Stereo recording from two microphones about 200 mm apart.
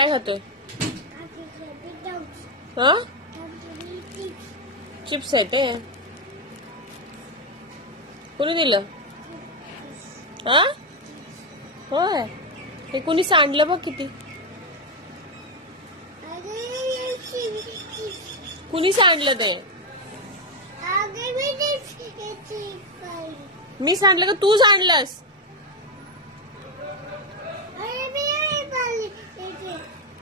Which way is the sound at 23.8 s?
20° right (ahead or behind).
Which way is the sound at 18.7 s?
25° right (ahead or behind).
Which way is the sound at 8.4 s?
25° right (ahead or behind).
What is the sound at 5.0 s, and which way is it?
A woman's voice, 20° right (ahead or behind).